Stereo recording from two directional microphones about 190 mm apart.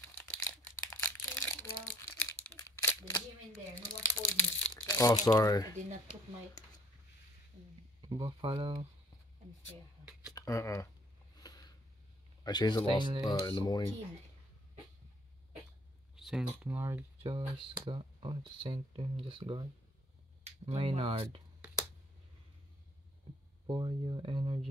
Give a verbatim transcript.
Well, the gym in there, no one told me. So oh, sorry. I did not put my... Um, Buffalo? Uh-uh. I changed it last uh, in the morning. Saint Mark just got... Oh, Saint just got... Maynard. For your energy.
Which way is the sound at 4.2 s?
35° left (ahead or behind).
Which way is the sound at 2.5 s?
10° left (ahead or behind).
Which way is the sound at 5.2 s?
20° left (ahead or behind).